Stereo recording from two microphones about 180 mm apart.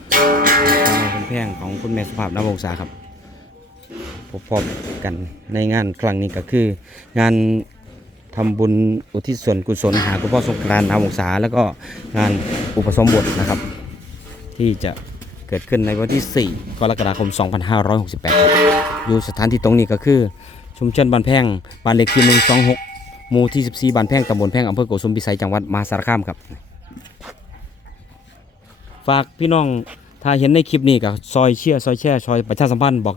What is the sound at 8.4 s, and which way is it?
Speech, 15° right (ahead or behind).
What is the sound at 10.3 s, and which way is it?
Speech, centre (ahead or behind).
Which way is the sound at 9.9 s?
20° left (ahead or behind).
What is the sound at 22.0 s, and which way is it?
Speech, 65° left (ahead or behind).